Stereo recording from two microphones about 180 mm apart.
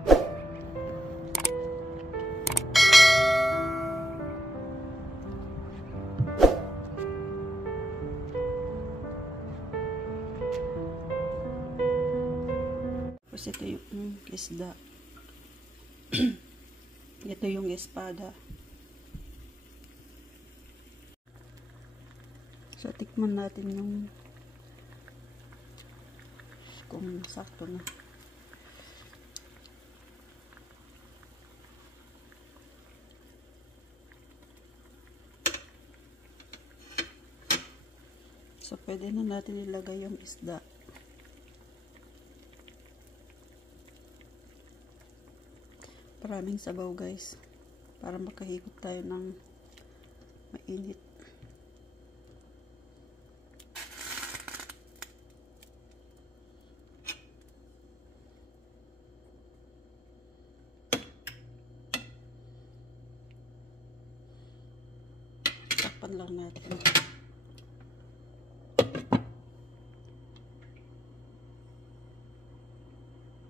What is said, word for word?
Tapos ito yung isda. Ito yung espada. So, tikman natin yung kung sakto na. So, pwede na natin ilagay yung isda. Maraming sabaw guys. Para makahigop tayo ng mainit. Takpan lang natin.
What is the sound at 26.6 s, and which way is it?
Speech, 25° left (ahead or behind).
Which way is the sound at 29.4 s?
25° left (ahead or behind).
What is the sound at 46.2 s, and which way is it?
Speech, 25° left (ahead or behind).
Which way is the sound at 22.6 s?
20° left (ahead or behind).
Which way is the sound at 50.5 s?
20° left (ahead or behind).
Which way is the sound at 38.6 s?
35° left (ahead or behind).